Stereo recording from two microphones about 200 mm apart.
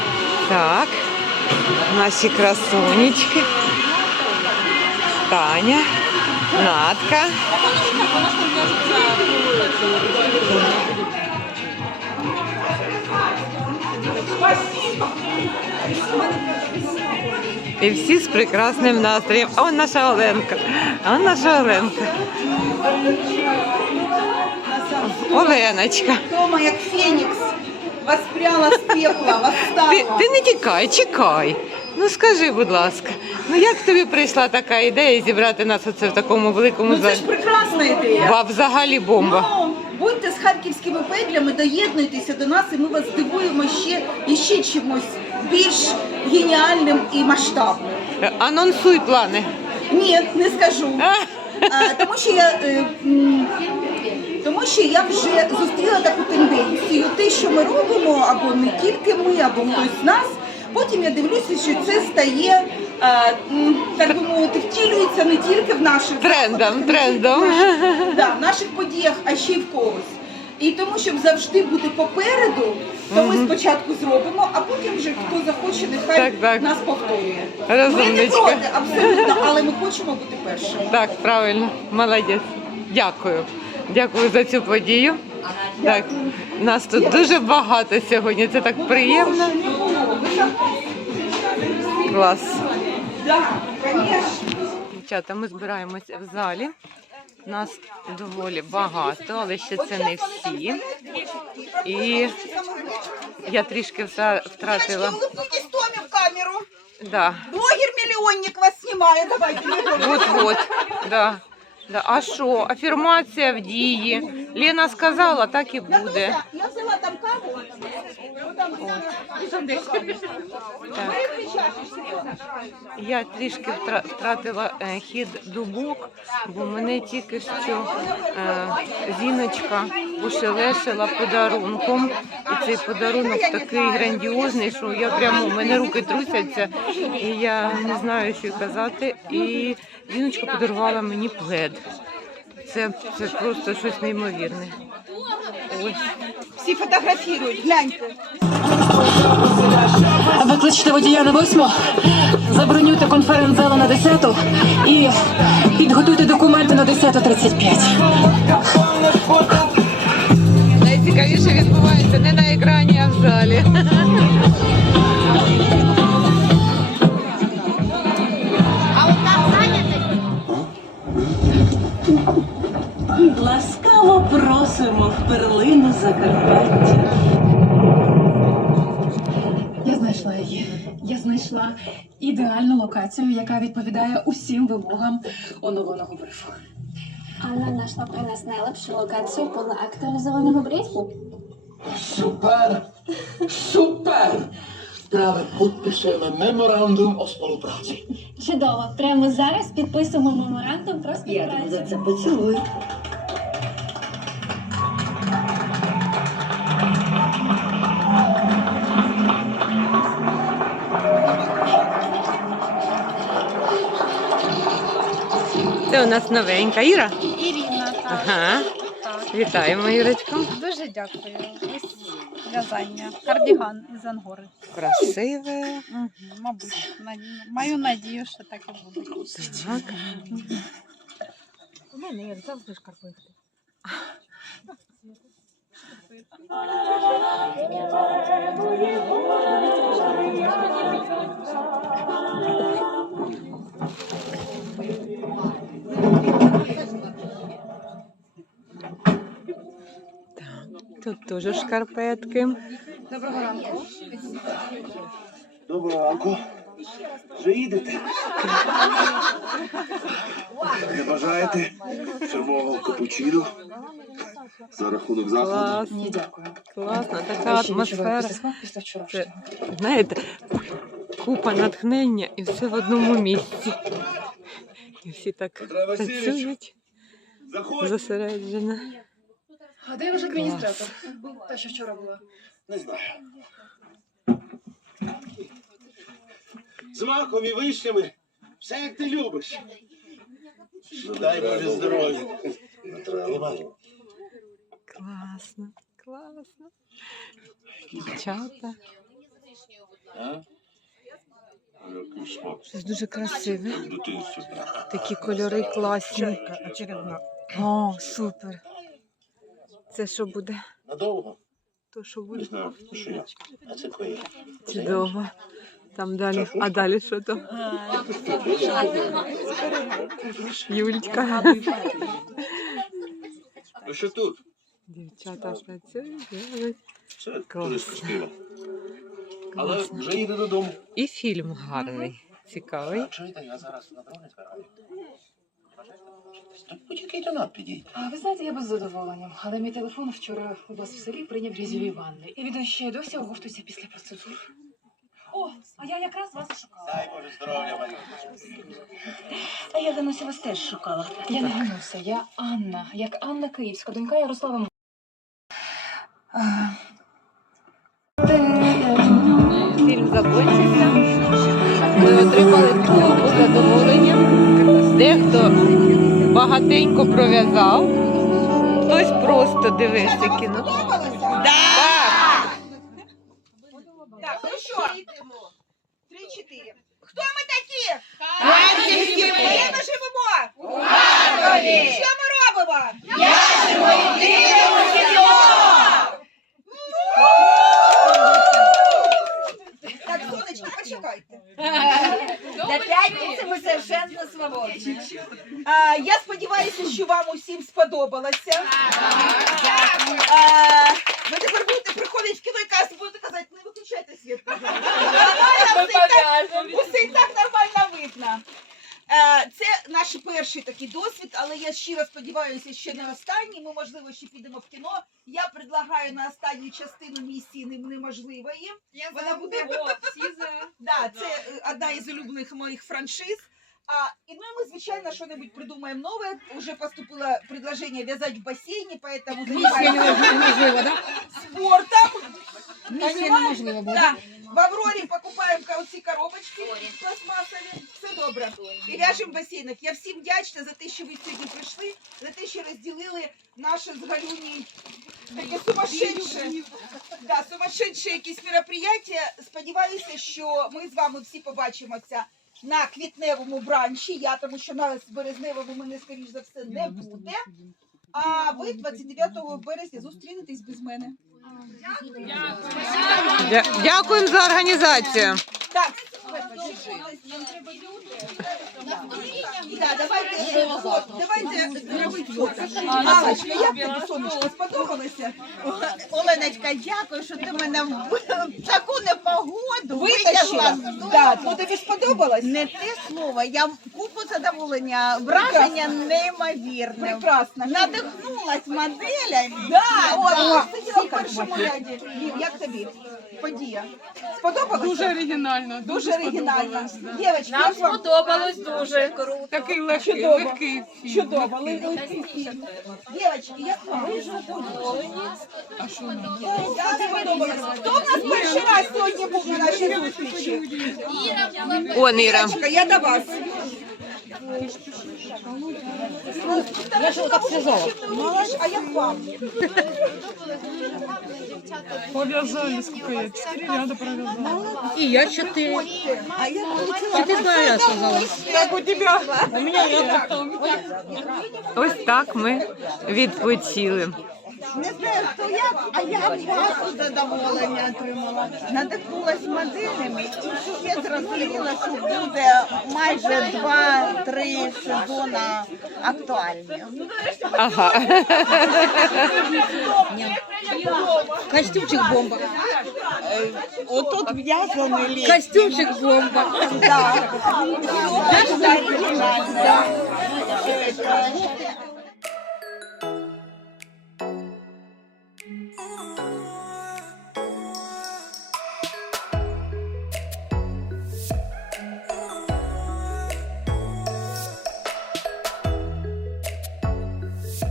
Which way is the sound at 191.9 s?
60° right (ahead or behind).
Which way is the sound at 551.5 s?
60° left (ahead or behind).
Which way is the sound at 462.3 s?
55° left (ahead or behind).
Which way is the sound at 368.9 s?
5° right (ahead or behind).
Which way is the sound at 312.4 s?
40° right (ahead or behind).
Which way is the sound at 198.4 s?
35° right (ahead or behind).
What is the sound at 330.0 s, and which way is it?
Speech, 20° right (ahead or behind).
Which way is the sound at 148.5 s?
Centre (ahead or behind).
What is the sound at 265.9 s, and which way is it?
Speech, 60° right (ahead or behind).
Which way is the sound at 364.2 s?
60° right (ahead or behind).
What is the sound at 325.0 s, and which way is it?
Speech, 20° left (ahead or behind).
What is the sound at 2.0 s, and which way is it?
A man's voice, 15° right (ahead or behind).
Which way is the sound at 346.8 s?
10° right (ahead or behind).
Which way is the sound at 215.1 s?
40° right (ahead or behind).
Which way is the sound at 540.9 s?
5° right (ahead or behind).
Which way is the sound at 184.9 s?
60° right (ahead or behind).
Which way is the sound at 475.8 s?
Centre (ahead or behind).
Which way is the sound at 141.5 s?
Centre (ahead or behind).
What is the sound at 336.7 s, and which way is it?
A woman's voice, 10° right (ahead or behind).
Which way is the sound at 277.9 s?
Centre (ahead or behind).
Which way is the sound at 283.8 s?
55° right (ahead or behind).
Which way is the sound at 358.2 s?
60° right (ahead or behind).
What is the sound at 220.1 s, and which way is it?
Speech, 45° right (ahead or behind).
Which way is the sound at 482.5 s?
Centre (ahead or behind).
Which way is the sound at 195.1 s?
45° right (ahead or behind).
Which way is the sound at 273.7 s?
55° right (ahead or behind).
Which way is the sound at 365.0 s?
5° left (ahead or behind).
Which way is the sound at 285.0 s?
55° right (ahead or behind).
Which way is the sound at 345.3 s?
35° right (ahead or behind).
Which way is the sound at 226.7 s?
40° right (ahead or behind).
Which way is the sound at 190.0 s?
55° right (ahead or behind).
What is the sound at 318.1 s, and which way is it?
Speech, 50° right (ahead or behind).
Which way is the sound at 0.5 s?
5° right (ahead or behind).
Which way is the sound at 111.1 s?
Centre (ahead or behind).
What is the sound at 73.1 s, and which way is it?
Speech, centre (ahead or behind).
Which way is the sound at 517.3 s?
35° left (ahead or behind).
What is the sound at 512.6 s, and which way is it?
Speech, 55° right (ahead or behind).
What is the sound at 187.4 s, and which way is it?
A man's voice, 40° right (ahead or behind).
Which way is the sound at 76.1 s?
Centre (ahead or behind).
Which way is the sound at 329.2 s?
35° right (ahead or behind).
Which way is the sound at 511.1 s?
50° left (ahead or behind).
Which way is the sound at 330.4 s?
5° right (ahead or behind).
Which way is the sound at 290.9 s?
60° right (ahead or behind).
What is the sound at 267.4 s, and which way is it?
Speech, centre (ahead or behind).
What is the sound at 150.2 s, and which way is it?
Speech, 5° left (ahead or behind).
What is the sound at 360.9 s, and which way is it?
Music, 60° right (ahead or behind).